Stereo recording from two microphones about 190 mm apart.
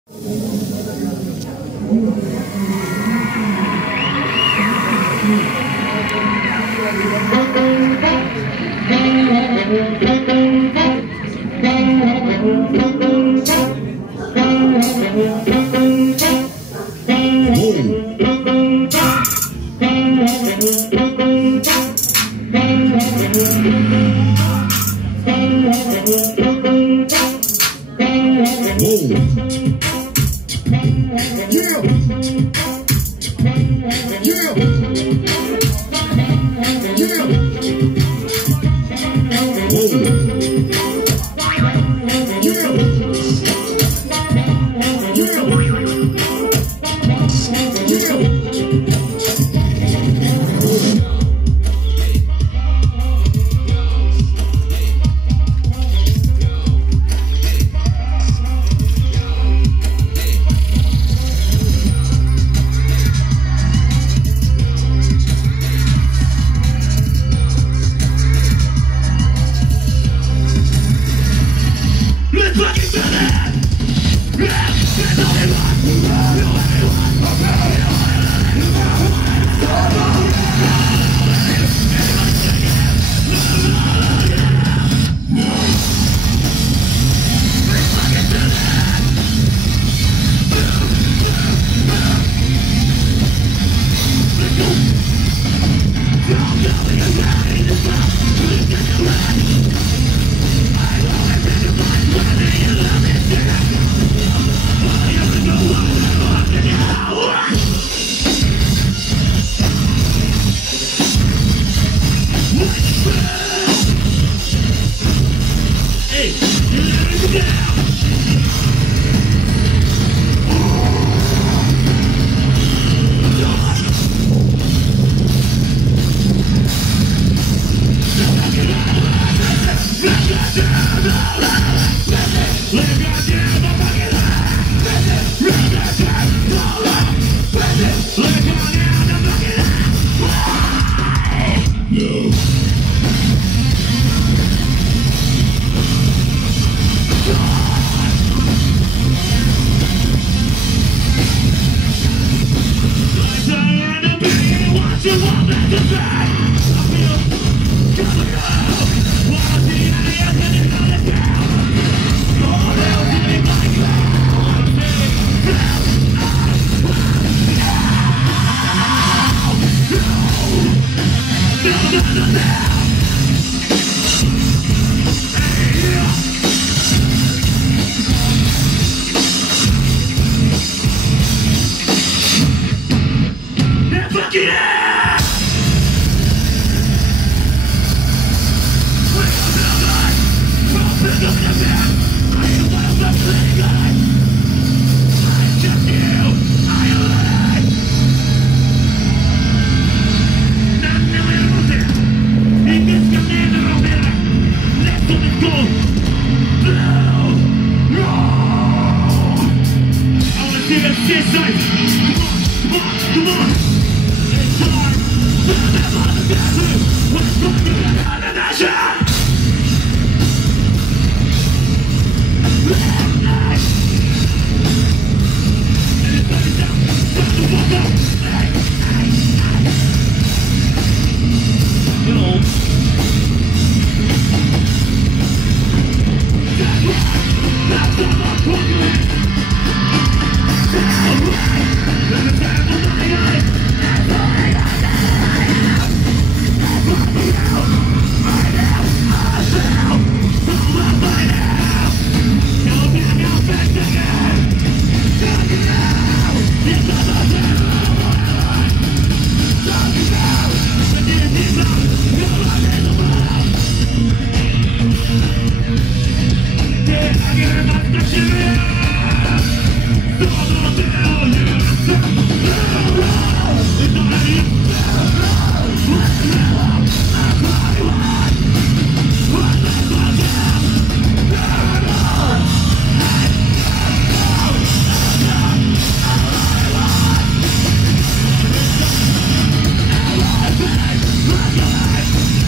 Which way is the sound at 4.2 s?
50° right (ahead or behind).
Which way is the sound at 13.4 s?
55° right (ahead or behind).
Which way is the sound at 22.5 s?
50° right (ahead or behind).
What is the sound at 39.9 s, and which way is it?
Music, 50° right (ahead or behind).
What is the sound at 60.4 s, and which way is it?
Music, 50° right (ahead or behind).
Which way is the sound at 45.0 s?
45° right (ahead or behind).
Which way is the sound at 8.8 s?
55° right (ahead or behind).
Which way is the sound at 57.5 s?
45° right (ahead or behind).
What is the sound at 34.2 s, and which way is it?
Music, 45° right (ahead or behind).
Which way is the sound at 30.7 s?
50° right (ahead or behind).